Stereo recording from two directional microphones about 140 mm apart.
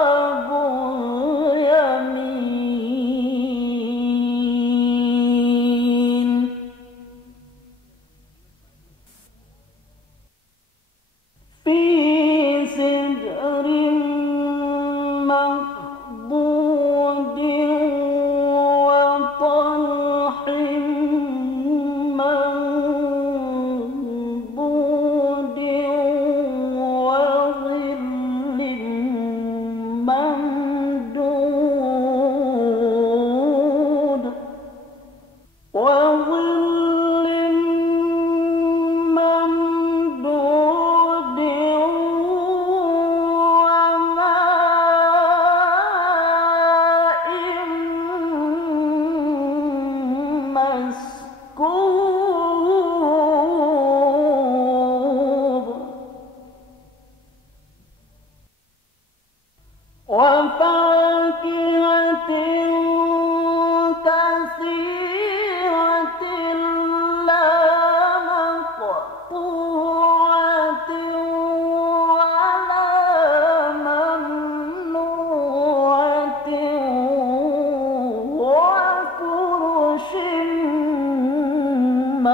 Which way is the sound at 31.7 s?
35° left (ahead or behind).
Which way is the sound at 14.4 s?
30° left (ahead or behind).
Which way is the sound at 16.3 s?
30° left (ahead or behind).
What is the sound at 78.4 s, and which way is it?
Cat, 35° left (ahead or behind).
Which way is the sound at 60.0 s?
30° left (ahead or behind).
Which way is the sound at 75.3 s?
35° left (ahead or behind).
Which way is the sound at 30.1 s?
35° left (ahead or behind).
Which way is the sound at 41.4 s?
35° left (ahead or behind).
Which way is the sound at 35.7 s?
35° left (ahead or behind).